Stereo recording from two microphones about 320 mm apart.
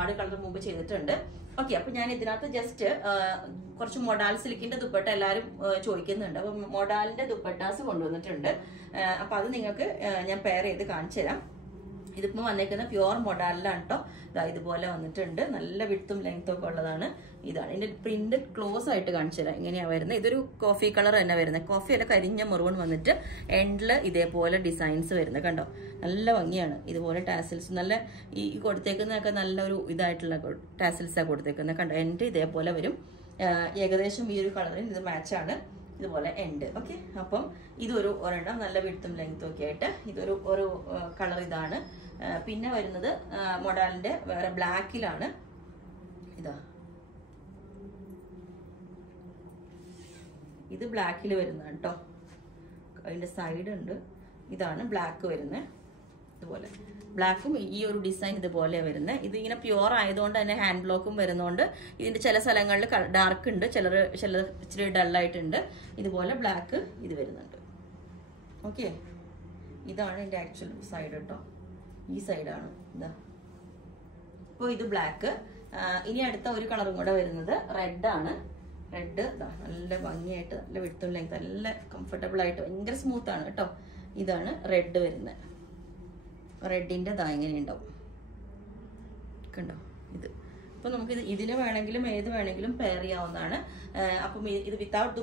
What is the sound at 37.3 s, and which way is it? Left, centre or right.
A woman's voice, centre.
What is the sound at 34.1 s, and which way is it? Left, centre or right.
A woman's voice, centre.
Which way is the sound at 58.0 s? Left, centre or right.
Centre.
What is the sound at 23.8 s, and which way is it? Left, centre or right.
A woman's voice, right.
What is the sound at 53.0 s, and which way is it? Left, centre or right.
A woman's voice, centre.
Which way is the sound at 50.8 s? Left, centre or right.
Centre.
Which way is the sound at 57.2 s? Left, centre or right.
Centre.